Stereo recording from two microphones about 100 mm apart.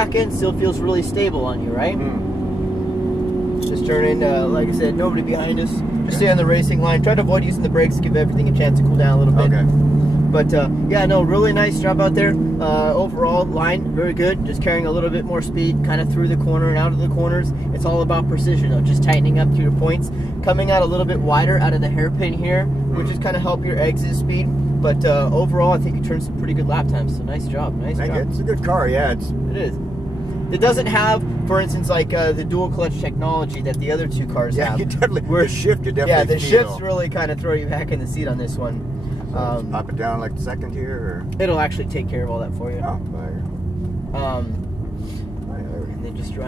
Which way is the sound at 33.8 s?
40° left (ahead or behind).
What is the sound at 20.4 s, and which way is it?
Speech, 40° left (ahead or behind).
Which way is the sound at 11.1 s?
35° left (ahead or behind).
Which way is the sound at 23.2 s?
35° left (ahead or behind).